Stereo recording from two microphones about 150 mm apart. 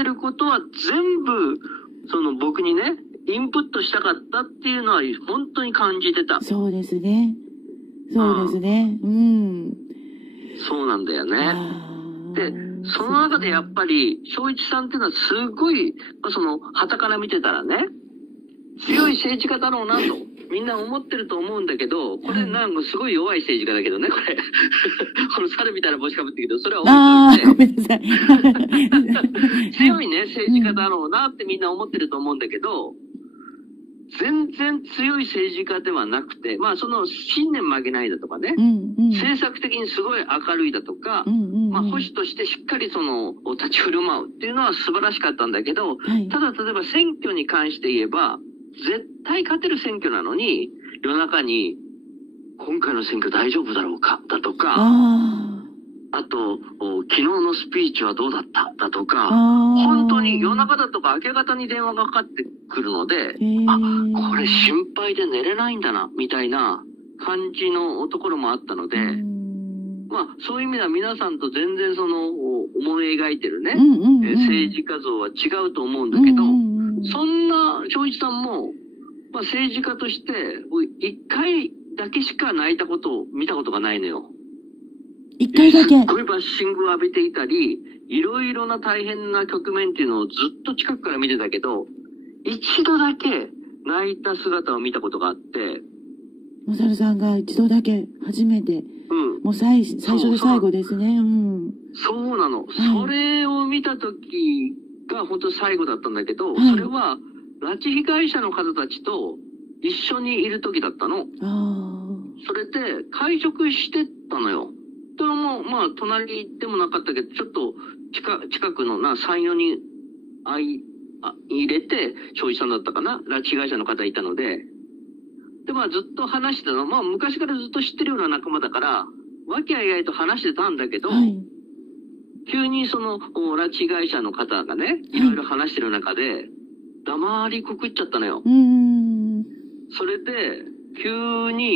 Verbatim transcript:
ることは全部、その僕にね、インプットしたかったっていうのは本当に感じてた。そうですね。そうですね。うん。そうなんだよね。で、その中でやっぱり、正一さんっていうのはすごい、その、傍から見てたらね、強い政治家だろうなと、みんな思ってると思うんだけど、これなんかすごい弱い政治家だけどね、これ。この猿みたいな帽子かぶってるけど、それは置いといて。あー、ごめんなさい。強いね、政治家だろうなってみんな思ってると思うんだけど、全然強い政治家ではなくて、まあその信念曲げないだとかね、うんうん、政策的にすごい明るいだとか、うんうんうん、まあ保守としてしっかりその立ち振る舞うっていうのは素晴らしかったんだけど、はい、ただ例えば選挙に関して言えば、絶対勝てる選挙なのに、夜中に今回の選挙大丈夫だろうかだとか、あ, あと昨日のスピーチはどうだっただとか、本当に夜中だとか明け方に電話がかかってくるので、あ、これ心配で寝れないんだなみたいな感じのところもあったので、まあそういう意味では皆さんと全然その思い描いてるね、うんうんうん、政治家像は違うと思うんだけど、うんうんうん、そんな正一さんも、まあ、政治家として一回だけしか泣いたことを見たことがないのよ。一回だけ。すごいバッシングを浴びていたり、いろいろな大変な局面っていうのをずっと近くから見てたけど、一度だけ泣いた姿を見たことがあって。まさるさんが一度だけ初めて。うん。もう最、最初で最後ですね。うん。そうなの。はい、それを見たときが本当最後だったんだけど、はい、それは拉致被害者の方たちと一緒にいるときだったの。あそれで会食してたのよ。それもまあ隣でもなかったけど、ちょっと近、近くのなさん、よにんあいあ入れて、正一さんだったかな、拉致被害者の方いたので、でまあずっと話してたの、まあ昔からずっと知ってるような仲間だから、和気あいあいと話してたんだけど、はい、急にその拉致被害者の方がね、いろいろ話してる中で、はい、黙りこくっちゃったのよ。うーんそれで、急に、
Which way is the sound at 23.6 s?
40° right (ahead or behind).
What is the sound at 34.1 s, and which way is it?
Speech, 35° right (ahead or behind).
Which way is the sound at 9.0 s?
30° right (ahead or behind).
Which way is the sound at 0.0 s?
40° right (ahead or behind).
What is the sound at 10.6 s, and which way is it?
A man's voice, 40° right (ahead or behind).